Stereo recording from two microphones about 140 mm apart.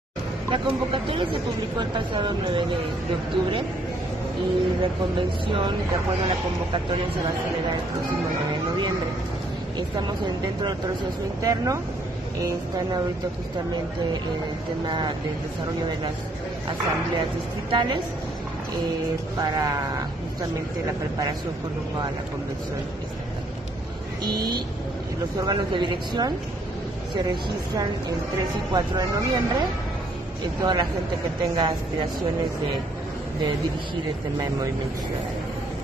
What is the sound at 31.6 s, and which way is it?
Speech, 30° right (ahead or behind).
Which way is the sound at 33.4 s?
30° right (ahead or behind).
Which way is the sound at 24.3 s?
30° right (ahead or behind).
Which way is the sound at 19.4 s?
25° right (ahead or behind).